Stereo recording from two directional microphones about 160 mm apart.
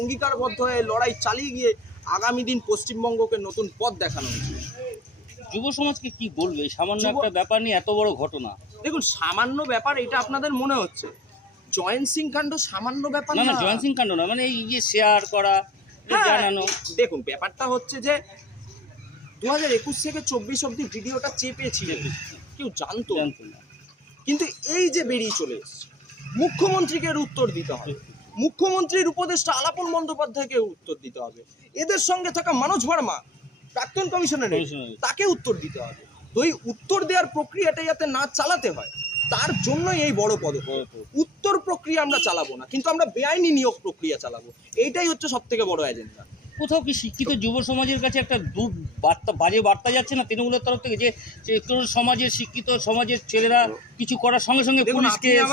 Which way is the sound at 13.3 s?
55° left (ahead or behind).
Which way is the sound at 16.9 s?
10° left (ahead or behind).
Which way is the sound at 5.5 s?
55° left (ahead or behind).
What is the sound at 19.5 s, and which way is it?
Speech, 20° left (ahead or behind).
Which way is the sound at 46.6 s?
55° left (ahead or behind).